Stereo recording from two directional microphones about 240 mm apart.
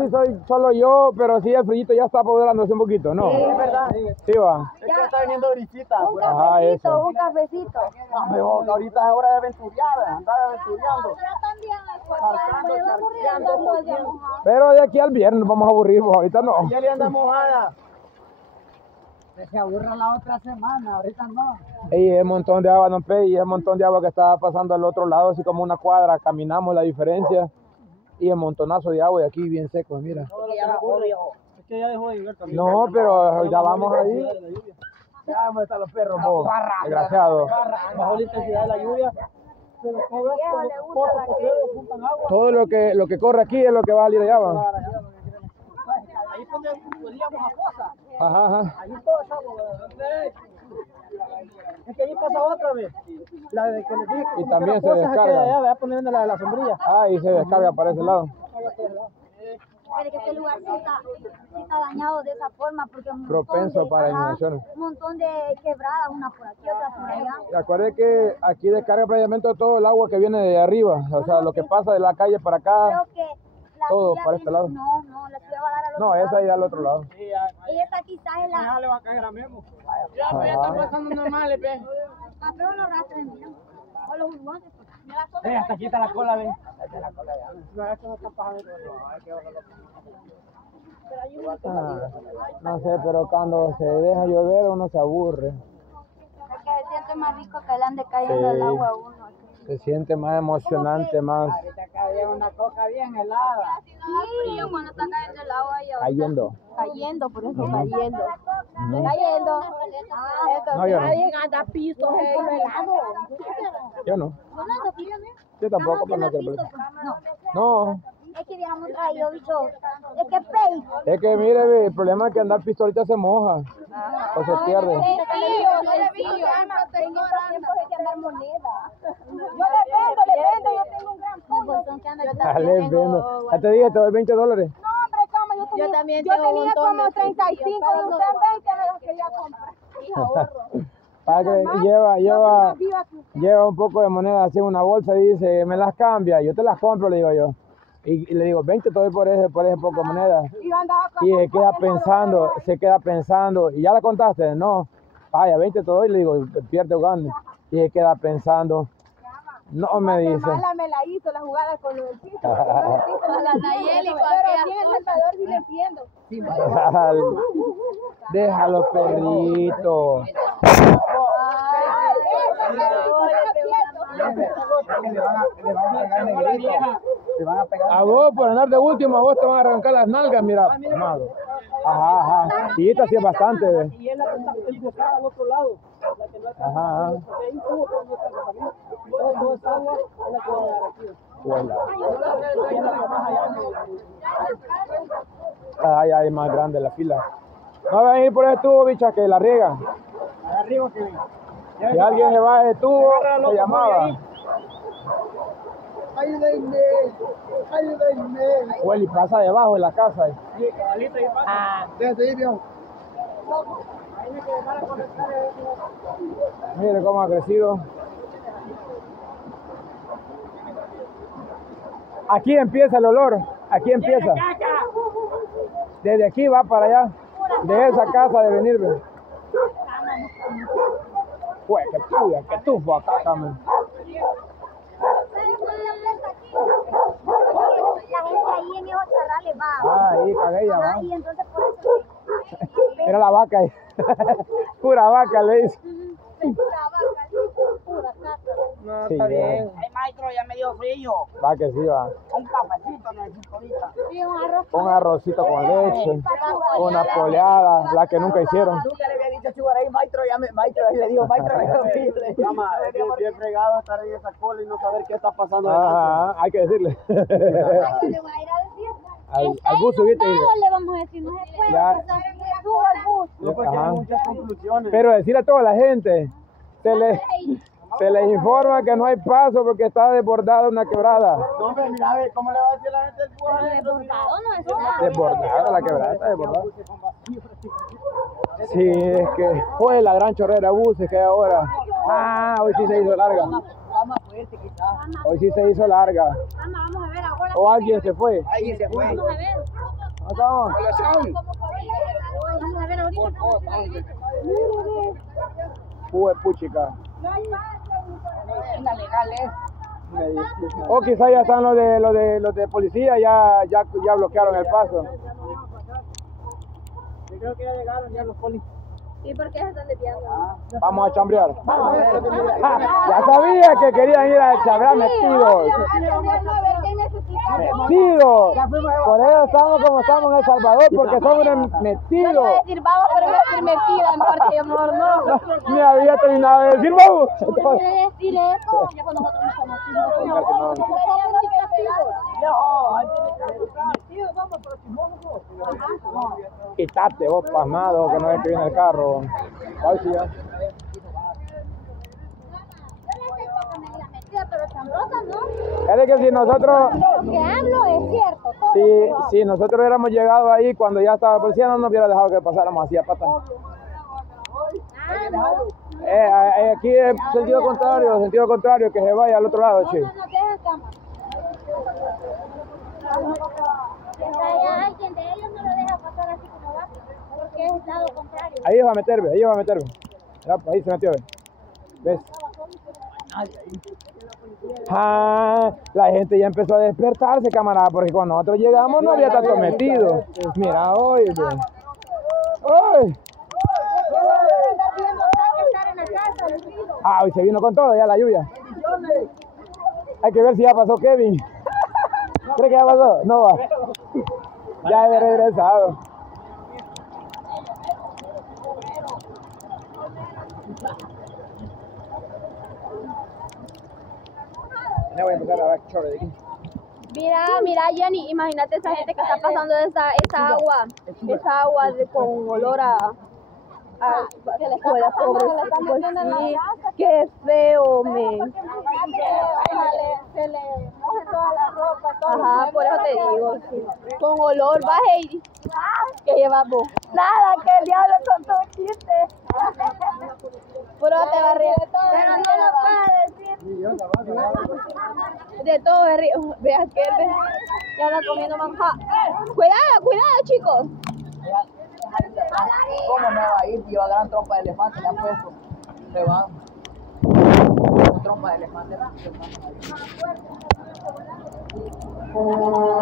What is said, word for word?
Soy solo yo, pero sí el frillito ya está apoderándose un poquito, ¿no? Sí, es verdad. Sí, va. Es que está viniendo brisita. Un pues. cafecito, Ajá, un cafecito. No, pero ahorita es hora de aventurear, andar aventureando. Yo también, pero de aquí al viernes nos vamos a aburrir, pues ahorita no. Ya le anda mojada. Que se aburra la otra semana, ahorita no. Y el montón de agua, don Pe, y el montón de agua que estaba pasando al otro lado, así como una cuadra, caminamos la diferencia. Y el montonazo de agua y aquí bien seco, mira. Es que ya dejó de llover también. No, pero ya vamos ahí. Ya vamos a estar los perros, vos. Desgraciado. Bajó la intensidad de la lluvia. Pero todo esto, todo lo que, lo que corre aquí es lo que va a salir allá, va. Ahí donde podíamos a cosas. Ajá, ajá. Ahí todo está, es que ahí pasa otra vez. La de que les dije que y también se descarga. Allá, voy a poner la, la sombrilla. Ah, y se descarga para ese lado. Pero que este lugar sí está, sí está dañado de esa forma porque un propenso de, para inundaciones. Un montón de quebradas, una por aquí, otra por allá. Y acuérdate que aquí descarga prácticamente todo el agua que viene de arriba, o sea, lo que pasa de la calle para acá. Creo que todo para este lado. No, no, la ciudad va a dar al otro no, lado. No, esa ya al otro lado. Sí, y esta quizás es la... Ya le va a caer a Memo. Ya, pues ya está pasando normal, pe. Ah, pero los rastros, mira. O los urbantes. Eh, hasta aquí está la cola, ven. Hasta la cola, ya. No, esto no está pasando. No, hay que bajarlo. Ah, no sé, pero cuando se deja llover uno se aburre. Es que se siente más rico que le ande cayendo sí. el agua a uno. Se siente más emocionante, más... Ahorita cae una coca bien helada. Sí, cuando está cayendo el agua. Yo cayendo. Cayendo, por eso uh-huh. cayendo. Uh-huh. Cayendo. Ah, no, yo no. Nadie anda pisos helados. Yo no. ¿No anda pisos? Yo tampoco, pero no quiero. No. No. Es que digamos traído, bicho. Es que pey. Es que mire, el problema es que andar piso ahorita se moja. Ah, o se pierde. Sí, sí, yo no le he visto que tengo tiempo de que andar moneda. Yo le vendo, le vendo, yo tengo un gran bolsón que anda. Yo también tengo. Ya te dije, te doy veinte dólares. No, hombre, cama, yo tenía, yo también yo tenía como treinta y cinco, y usted veinte me los quería comprar. Y ahorro. Para que lleva, lleva, lleva un poco de moneda así en una bolsa y dice, me las cambia, yo te las compro, le digo yo. Y, y le digo, veinte te doy por ese, por ese poco de moneda. Y se queda pensando, se queda pensando, ¿y ya la contaste? No. Vaya, veinte te doy, le digo, pierde o gane. Y se queda pensando, no me dice. Mala me la hizo la jugada con lo del piso. Con la Nayeli, pero aquí en El Salvador sí le entiendo. Déjalo, perrito. A vos por andar de último, a vos te van a arrancar las nalgas, mira, amado. Ajá, ajá. Y esta sí es bastante, ¿ves? Y es la que está enfocada al otro lado. La que no está. Ajá, ajá. Todo esa agua es la que va a dar aquí. Ay, ay, más grande la fila. No van a ir por ese tubo, bicha, que la riegan. Arriba que ven. Si alguien se va a ese tubo, se llamaba. Ayúdenme, ayúdenme. Huele y pasa debajo de la casa. Sí, cabalito y pasa. Ah. Déjate ir, viejo. Mire cómo ha crecido. Aquí empieza el olor, aquí empieza. Desde aquí va para allá. De esa casa de venir. Pues que puya, que tufo acá también. La gente ahí en esos charrales va. Ah, ahí con ella va. Y entonces por eso. Mira la vaca ahí. Pura vaca le dice. Pura vaca, pura caca. No, sí, está bien. Ay, maestro, ya me dio frío. Va que sí, va. Un cafecito necesito ahorita. Sí, un arroz. Un arrocito con leche. Una poleada, la que nunca hicieron. Nunca le había dicho Chugaray, maestro, ya me, maestro, ahí le digo, maestro, me dio frío. Mamá, es bien fregado estar en esa cola y no saber qué está pasando. Ah, hay que decirle. Le voy a ir a decir. Al, al bus subiste y le vamos a decir, no se puede pasar en el bus al bus. No, porque hay muchas conclusiones. Pero decirle a toda la gente, se les, se les informa que no hay paso porque está desbordada una quebrada. No, pero mira, ¿cómo le va a decir a la gente el bus? Desbordado no es nada. Desbordada la quebrada, está desbordada. Sí, es que fue la gran chorrera de buses que hay ahora. Ah, hoy sí se hizo larga. Hoy sí se hizo larga. Vamos a ver ahora. O alguien se fue. Alguien se fue. Vamos a ver. Vamos. Vamos a ver ahorita. Fue puchica. Legal es. O quizá ya están los de los de los de policía, ya ya ya bloquearon el paso. Yo creo que ya llegaron ya los policías. ¿Y por qué se están desviando? Ah, vamos a chambrear. Vamos a ver. Ah, ya sabía que querían ir a chambrear metidos. Metidos. Por eso estamos como estamos en El Salvador, porque somos metidos. No voy a decir vamos, pero voy a decir metida, porque amor no. Me había terminado de decir vamos. No voy a decir eso. Ya cuando nosotros nos conocimos. No, metidos vamos, pero chimosos. Quítate vos, pasmado, que no ves que viene el carro. Ay, sí, ya. Pero chambrosa, ¿no? Es que si nosotros... Lo que hablo es cierto. Todo si, si nosotros hubiéramos llegado ahí cuando ya estaba la policía, no nos hubiera dejado que pasáramos así a patas. Ah, no. eh, eh, aquí es sentido contrario, sentido contrario, que se vaya al otro lado, che. No, no, no, dejan cama. Alguien de ellos no lo deja pasar así como va, porque es el lado contrario. Ahí va a meterme, ahí va a meterme. Ahí se metió, ¿ves? Ah, la gente ya empezó a despertarse, camarada, porque cuando nosotros llegamos no había tanto metido. Mira hoy, hoy. Ah, hoy se vino con todo ya la lluvia. Hay que ver si ya pasó Kevin. ¿Cree que ya pasó? No va. Ya he regresado. Ya voy a empezar a dar chorro de aquí. Mira, mira Jenny, imagínate esa gente que está pasando esa, esa agua, esa agua de, con olor a, a que les pueda sobre, pues sí, qué feo, me. Se le moje toda la ropa, todo. Ajá, por eso te digo, sí. Con olor, baje y ¿qué llevas vos? Nada, que el diablo con tu chiste. Puro te va a reír. Pero no lo puedes decir. De todo me río. Veas que él ve. Ya anda comiendo manjar. Cuidado, cuidado, chicos. ¿Cómo me va a ir? Tío, a gran trompa de elefante le han puesto. Se van. Trompa de elefante.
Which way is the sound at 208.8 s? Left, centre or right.
Centre.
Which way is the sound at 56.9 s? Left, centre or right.
Right.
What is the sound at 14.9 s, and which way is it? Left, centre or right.
Speech, left.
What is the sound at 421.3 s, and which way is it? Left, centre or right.
Speech, centre.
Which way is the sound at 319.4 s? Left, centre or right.
Left.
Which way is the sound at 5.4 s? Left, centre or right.
Centre.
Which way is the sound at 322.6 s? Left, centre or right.
Centre.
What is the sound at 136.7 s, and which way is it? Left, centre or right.
Speech, centre.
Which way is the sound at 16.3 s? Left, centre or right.
Centre.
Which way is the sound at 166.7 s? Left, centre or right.
Centre.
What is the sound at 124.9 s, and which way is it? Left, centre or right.
Speech, left.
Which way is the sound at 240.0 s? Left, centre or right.
Right.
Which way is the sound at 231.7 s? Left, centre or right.
Centre.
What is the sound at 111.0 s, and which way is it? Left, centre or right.
Speech, right.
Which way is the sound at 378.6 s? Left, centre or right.
Centre.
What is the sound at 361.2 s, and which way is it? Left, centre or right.
Speech, left.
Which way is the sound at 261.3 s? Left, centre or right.
Left.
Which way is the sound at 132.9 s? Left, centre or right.
Left.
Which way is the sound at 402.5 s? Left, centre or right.
Left.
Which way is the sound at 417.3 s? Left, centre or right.
Left.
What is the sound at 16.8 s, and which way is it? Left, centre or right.
A man's voice, right.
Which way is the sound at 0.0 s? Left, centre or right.
Centre.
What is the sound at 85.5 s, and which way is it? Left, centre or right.
Speech, right.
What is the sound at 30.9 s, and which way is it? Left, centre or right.
Speech, left.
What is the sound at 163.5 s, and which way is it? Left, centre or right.
A woman's voice, right.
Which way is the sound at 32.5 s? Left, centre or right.
Centre.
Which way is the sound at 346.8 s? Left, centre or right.
Centre.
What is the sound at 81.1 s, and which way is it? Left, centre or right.
A man's voice, right.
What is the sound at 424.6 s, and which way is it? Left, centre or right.
Speech, left.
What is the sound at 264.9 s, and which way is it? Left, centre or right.
Speech, right.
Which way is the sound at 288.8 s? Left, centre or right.
Centre.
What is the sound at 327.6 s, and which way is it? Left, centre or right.
A child's voice, left.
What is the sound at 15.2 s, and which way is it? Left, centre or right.
Speech, centre.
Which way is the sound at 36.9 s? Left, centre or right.
Centre.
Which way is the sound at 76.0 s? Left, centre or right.
Right.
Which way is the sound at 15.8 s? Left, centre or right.
Left.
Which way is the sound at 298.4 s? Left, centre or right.
Right.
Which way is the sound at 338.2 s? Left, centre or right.
Left.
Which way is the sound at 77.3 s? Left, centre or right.
Centre.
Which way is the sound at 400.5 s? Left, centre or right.
Left.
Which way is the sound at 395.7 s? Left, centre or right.
Left.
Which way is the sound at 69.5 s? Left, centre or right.
Right.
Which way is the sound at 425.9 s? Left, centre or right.
Left.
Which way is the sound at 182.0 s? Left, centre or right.
Centre.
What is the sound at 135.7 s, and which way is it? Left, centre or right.
Speech, left.